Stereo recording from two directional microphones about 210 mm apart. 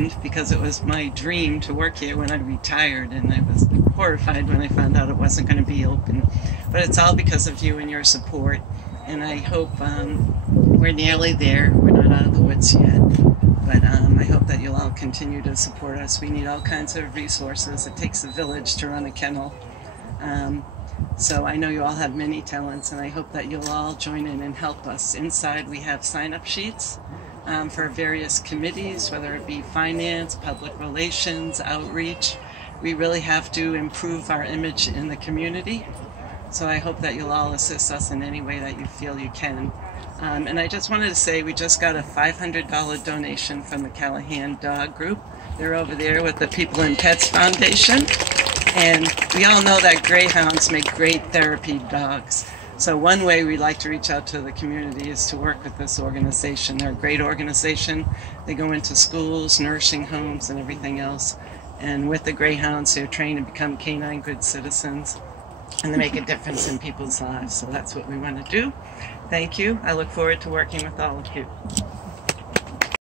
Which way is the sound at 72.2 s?
50° right (ahead or behind).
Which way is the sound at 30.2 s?
50° right (ahead or behind).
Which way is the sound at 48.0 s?
45° left (ahead or behind).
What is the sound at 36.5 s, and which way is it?
Speech, 50° right (ahead or behind).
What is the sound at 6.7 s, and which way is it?
Speech, 50° right (ahead or behind).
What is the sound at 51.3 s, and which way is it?
Speech, 50° right (ahead or behind).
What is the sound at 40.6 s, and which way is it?
Speech, 50° right (ahead or behind).